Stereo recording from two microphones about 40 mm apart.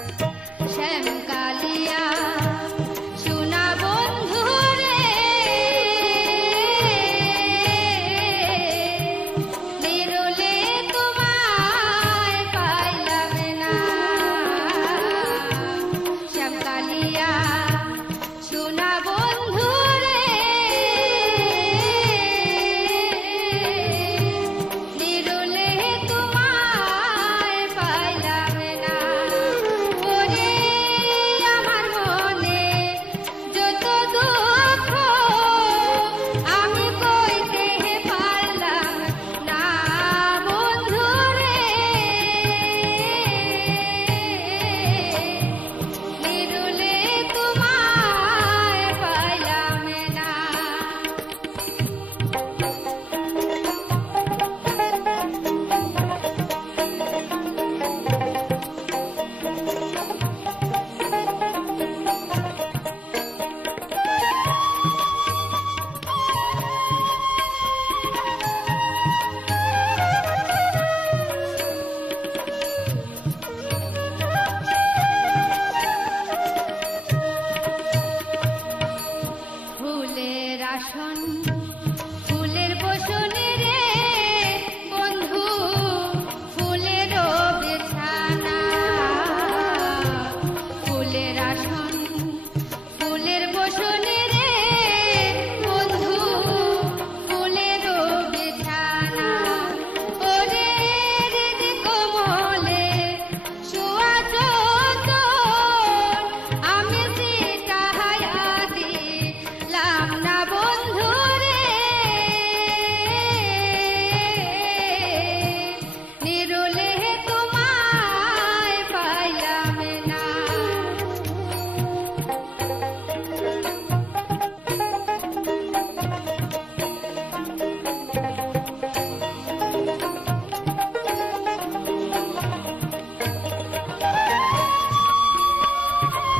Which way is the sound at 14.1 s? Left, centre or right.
Right.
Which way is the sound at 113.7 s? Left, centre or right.
Right.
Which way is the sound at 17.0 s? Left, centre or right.
Right.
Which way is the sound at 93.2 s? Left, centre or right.
Right.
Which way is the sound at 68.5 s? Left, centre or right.
Right.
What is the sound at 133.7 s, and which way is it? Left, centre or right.
Music, right.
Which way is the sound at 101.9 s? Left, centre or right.
Right.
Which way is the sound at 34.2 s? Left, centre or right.
Right.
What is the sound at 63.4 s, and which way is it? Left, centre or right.
Music, right.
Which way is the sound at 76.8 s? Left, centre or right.
Right.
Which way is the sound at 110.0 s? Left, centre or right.
Right.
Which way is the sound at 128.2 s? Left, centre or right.
Right.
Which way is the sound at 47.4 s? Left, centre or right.
Right.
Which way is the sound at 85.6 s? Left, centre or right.
Right.